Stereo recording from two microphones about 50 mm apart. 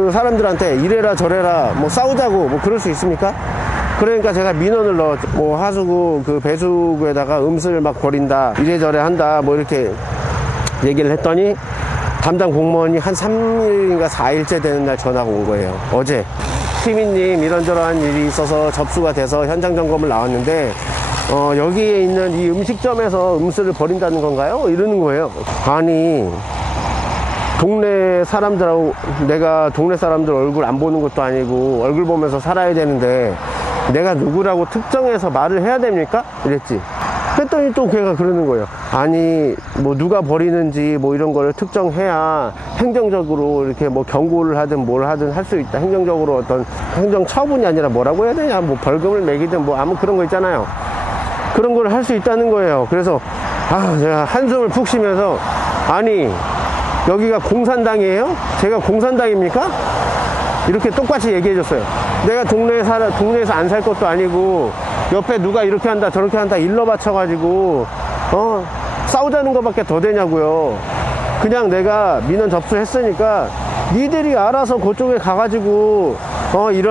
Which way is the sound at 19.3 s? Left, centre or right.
Left.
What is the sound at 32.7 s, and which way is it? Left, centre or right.
Speech, left.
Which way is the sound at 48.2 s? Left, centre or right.
Left.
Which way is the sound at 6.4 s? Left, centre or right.
Left.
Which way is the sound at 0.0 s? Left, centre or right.
Left.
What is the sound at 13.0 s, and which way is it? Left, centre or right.
Speech, left.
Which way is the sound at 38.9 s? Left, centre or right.
Left.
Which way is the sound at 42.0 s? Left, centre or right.
Left.